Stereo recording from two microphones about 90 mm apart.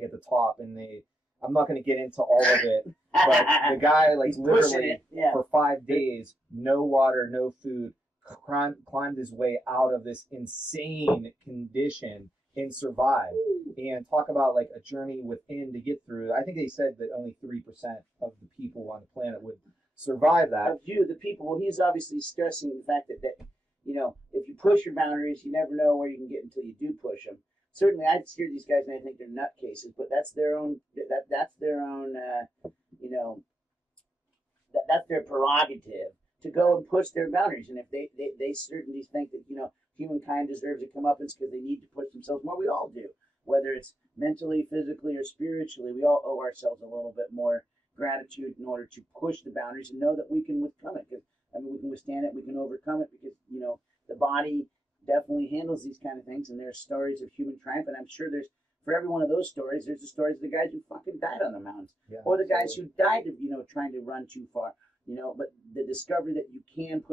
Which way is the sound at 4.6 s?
15° left (ahead or behind).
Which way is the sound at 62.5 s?
10° left (ahead or behind).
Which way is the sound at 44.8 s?
10° left (ahead or behind).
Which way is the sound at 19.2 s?
15° right (ahead or behind).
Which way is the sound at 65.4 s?
15° left (ahead or behind).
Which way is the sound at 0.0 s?
10° right (ahead or behind).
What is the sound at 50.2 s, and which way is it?
Speech, 10° left (ahead or behind).